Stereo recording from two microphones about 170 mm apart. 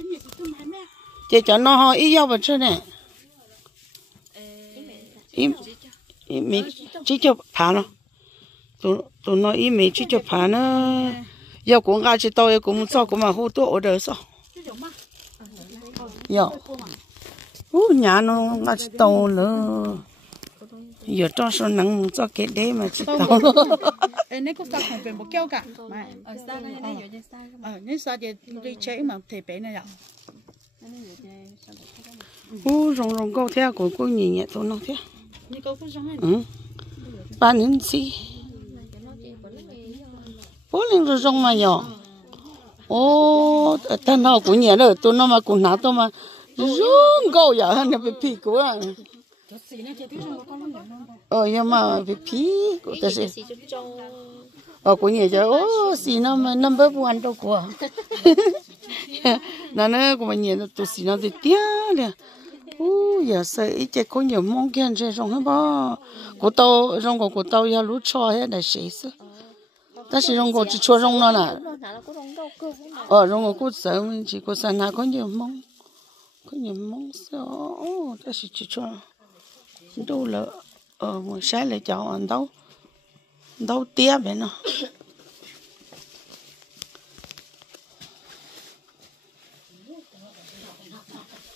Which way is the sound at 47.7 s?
20° right (ahead or behind).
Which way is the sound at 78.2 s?
25° right (ahead or behind).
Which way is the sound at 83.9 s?
20° right (ahead or behind).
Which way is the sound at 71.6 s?
50° left (ahead or behind).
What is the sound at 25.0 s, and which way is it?
A woman's voice, 75° right (ahead or behind).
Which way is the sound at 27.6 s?
85° right.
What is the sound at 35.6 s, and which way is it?
Speech, 65° right (ahead or behind).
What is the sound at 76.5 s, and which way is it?
Speech, 30° right (ahead or behind).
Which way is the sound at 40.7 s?
30° right (ahead or behind).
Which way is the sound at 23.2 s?
20° right (ahead or behind).